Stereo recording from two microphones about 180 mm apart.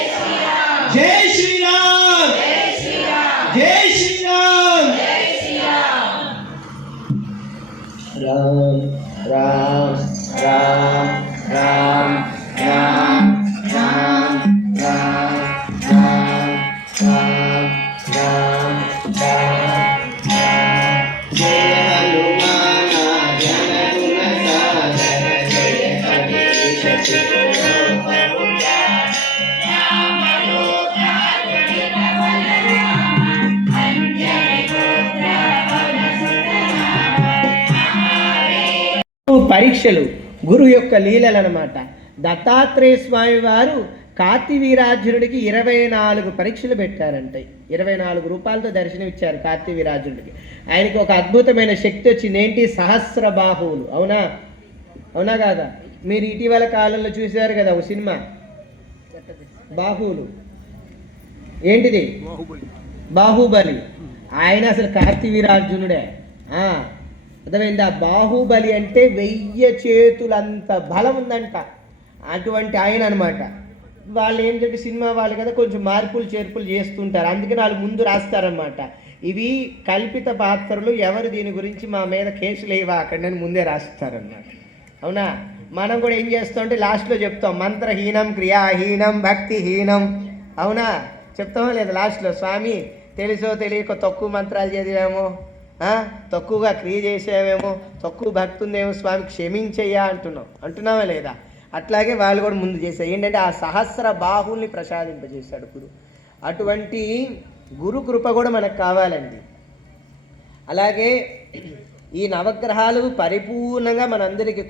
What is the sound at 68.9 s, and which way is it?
A man's voice, 65° right (ahead or behind).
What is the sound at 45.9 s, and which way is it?
Speech, 60° right (ahead or behind).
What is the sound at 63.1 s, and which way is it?
A man's voice, 65° right (ahead or behind).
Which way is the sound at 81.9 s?
40° right (ahead or behind).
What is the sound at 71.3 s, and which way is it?
Speech, 40° right (ahead or behind).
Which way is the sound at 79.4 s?
40° right (ahead or behind).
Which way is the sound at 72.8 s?
45° right (ahead or behind).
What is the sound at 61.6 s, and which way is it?
A man's voice, 70° right (ahead or behind).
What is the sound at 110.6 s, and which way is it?
A man's voice, 25° left (ahead or behind).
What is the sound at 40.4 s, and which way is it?
A man's voice, 55° right (ahead or behind).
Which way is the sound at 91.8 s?
10° right (ahead or behind).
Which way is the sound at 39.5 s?
30° right (ahead or behind).